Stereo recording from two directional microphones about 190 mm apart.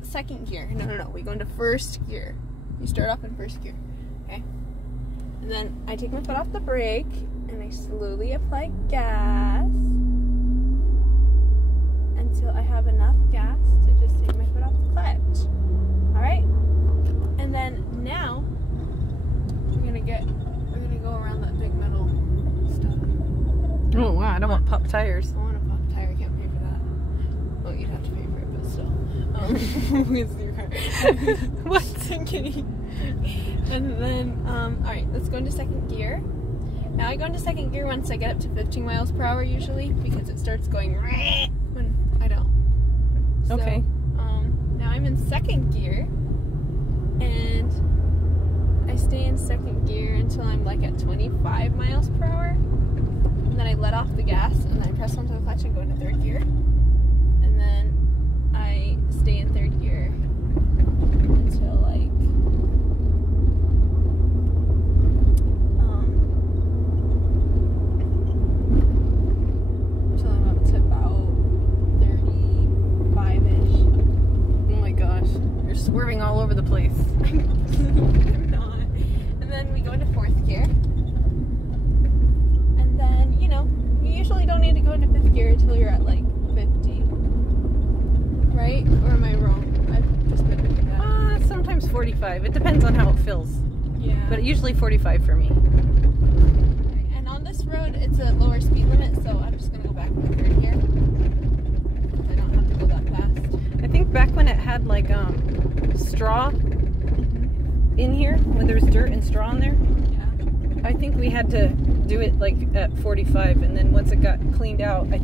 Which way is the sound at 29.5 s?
30° left (ahead or behind).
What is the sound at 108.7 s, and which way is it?
Speech, 5° right (ahead or behind).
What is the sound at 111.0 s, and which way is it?
Speech, 5° right (ahead or behind).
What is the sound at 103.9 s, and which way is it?
Speech, 5° left (ahead or behind).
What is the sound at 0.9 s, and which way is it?
Speech, 15° left (ahead or behind).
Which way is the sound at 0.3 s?
30° left (ahead or behind).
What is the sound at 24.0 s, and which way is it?
Speech, centre (ahead or behind).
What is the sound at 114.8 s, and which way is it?
Speech, centre (ahead or behind).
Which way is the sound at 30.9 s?
Centre (ahead or behind).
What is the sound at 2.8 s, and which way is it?
Speech, 30° left (ahead or behind).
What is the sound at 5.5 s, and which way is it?
Speech, 20° left (ahead or behind).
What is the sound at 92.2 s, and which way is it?
Speech, 5° left (ahead or behind).